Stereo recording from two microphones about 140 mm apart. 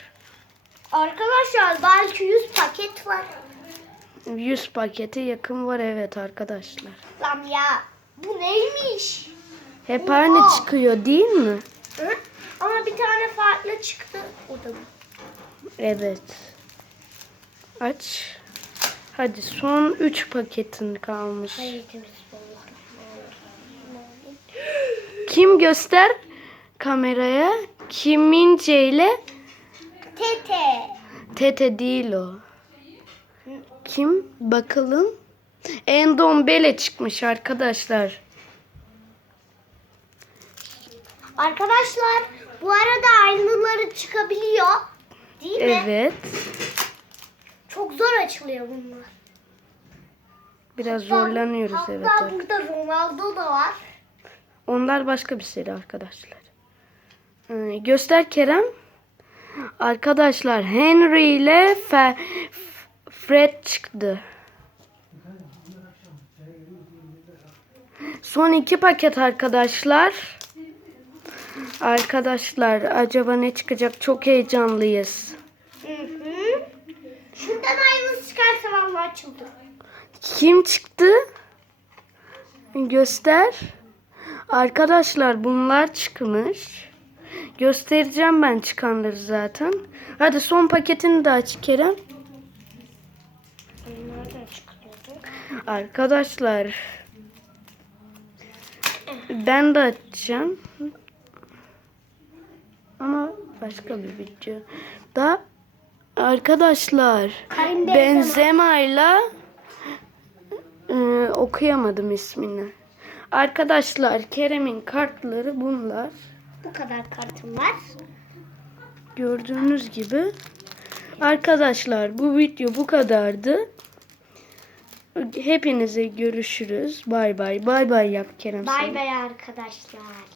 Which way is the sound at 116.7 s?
75° left (ahead or behind).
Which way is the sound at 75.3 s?
Centre (ahead or behind).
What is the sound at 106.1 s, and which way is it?
Speech, 45° right (ahead or behind).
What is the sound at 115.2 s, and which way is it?
Speech, 20° right (ahead or behind).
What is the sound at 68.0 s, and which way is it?
A woman's voice, 15° right (ahead or behind).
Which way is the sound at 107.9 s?
65° right (ahead or behind).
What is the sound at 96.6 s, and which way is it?
Speech, 15° left (ahead or behind).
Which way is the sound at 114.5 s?
Centre (ahead or behind).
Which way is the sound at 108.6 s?
60° right (ahead or behind).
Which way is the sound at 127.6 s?
15° right (ahead or behind).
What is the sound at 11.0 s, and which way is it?
A child's voice, 15° right (ahead or behind).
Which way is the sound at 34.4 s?
60° left (ahead or behind).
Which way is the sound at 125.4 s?
10° left (ahead or behind).